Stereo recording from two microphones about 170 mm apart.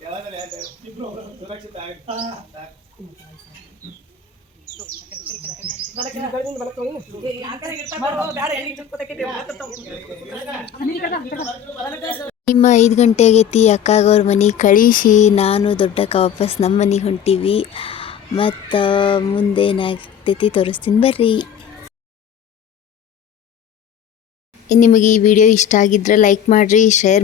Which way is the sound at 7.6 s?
20° right (ahead or behind).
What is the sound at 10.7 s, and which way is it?
A woman's voice, 65° left (ahead or behind).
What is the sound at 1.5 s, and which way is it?
A man's voice, 35° right (ahead or behind).